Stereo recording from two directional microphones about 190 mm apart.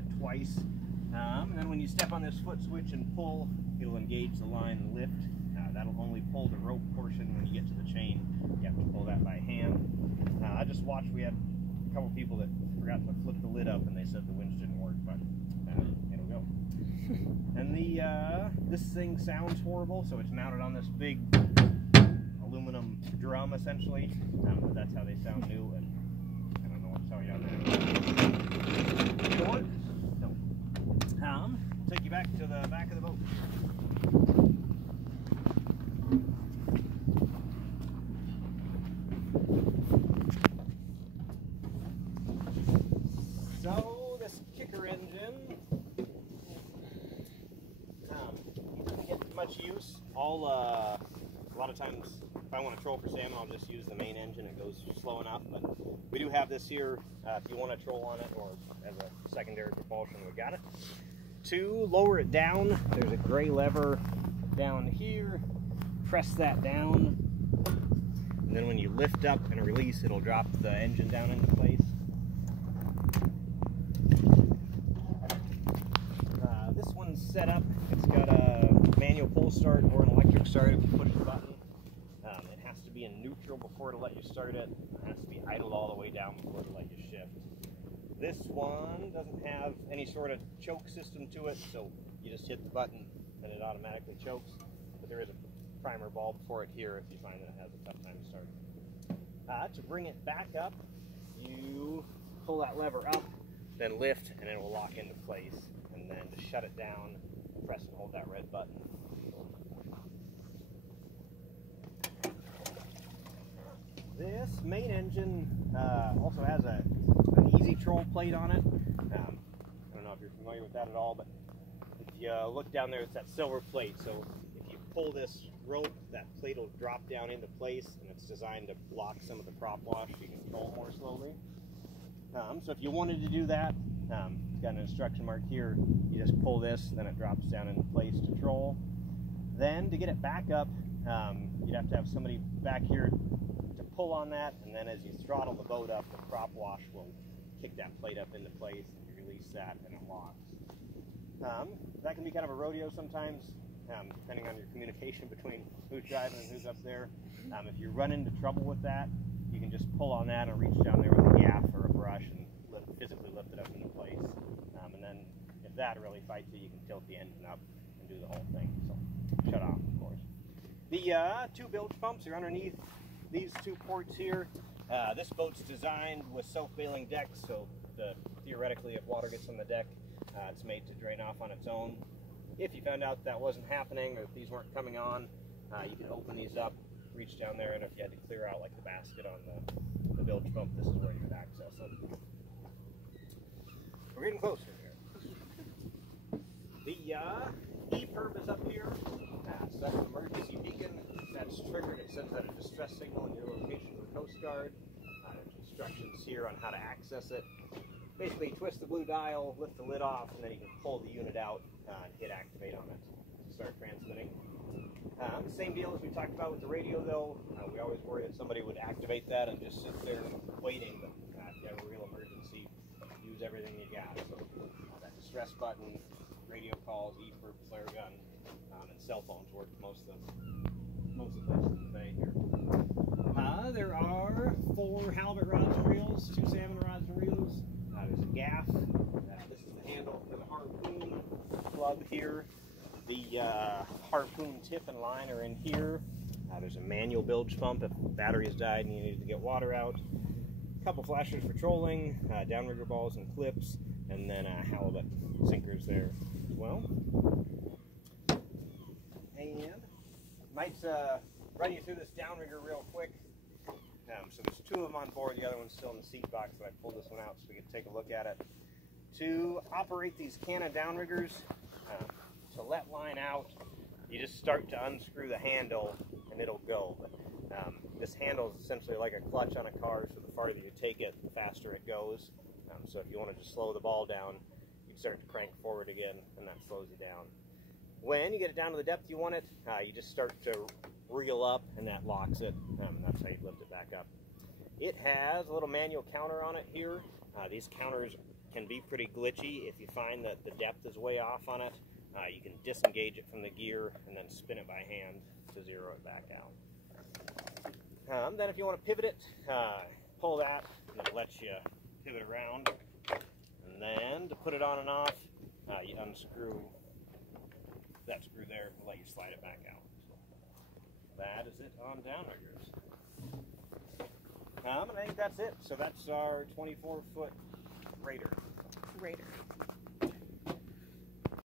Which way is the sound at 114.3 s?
25° right (ahead or behind).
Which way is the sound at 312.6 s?
5° left (ahead or behind).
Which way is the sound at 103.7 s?
60° right (ahead or behind).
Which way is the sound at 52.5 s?
40° right (ahead or behind).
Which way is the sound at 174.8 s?
30° right (ahead or behind).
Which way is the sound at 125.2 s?
50° right (ahead or behind).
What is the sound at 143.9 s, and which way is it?
Speech, 15° right (ahead or behind).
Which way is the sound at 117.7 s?
25° right (ahead or behind).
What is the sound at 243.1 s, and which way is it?
Speech, 25° left (ahead or behind).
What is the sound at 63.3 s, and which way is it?
Speech, 15° right (ahead or behind).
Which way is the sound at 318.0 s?
40° left (ahead or behind).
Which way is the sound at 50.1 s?
40° right (ahead or behind).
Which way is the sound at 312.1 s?
45° left (ahead or behind).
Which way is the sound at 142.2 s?
10° right (ahead or behind).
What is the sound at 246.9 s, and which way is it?
Speech, 15° right (ahead or behind).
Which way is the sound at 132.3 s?
30° right (ahead or behind).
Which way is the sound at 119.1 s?
25° right (ahead or behind).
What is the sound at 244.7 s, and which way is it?
Speech, 20° right (ahead or behind).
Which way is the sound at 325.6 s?
25° right (ahead or behind).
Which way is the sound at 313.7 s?
35° left (ahead or behind).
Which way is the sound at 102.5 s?
40° right (ahead or behind).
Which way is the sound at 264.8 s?
10° left (ahead or behind).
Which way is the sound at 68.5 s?
55° right (ahead or behind).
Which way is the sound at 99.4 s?
25° right (ahead or behind).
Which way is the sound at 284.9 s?
25° left (ahead or behind).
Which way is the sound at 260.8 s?
15° left (ahead or behind).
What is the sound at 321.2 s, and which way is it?
Speech, 30° left (ahead or behind).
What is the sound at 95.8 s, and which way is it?
Speech, 25° right (ahead or behind).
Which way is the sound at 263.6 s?
Centre (ahead or behind).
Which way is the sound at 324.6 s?
30° left (ahead or behind).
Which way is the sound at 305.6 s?
25° left (ahead or behind).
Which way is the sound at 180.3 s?
35° right (ahead or behind).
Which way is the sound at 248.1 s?
15° right (ahead or behind).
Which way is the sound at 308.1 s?
20° left (ahead or behind).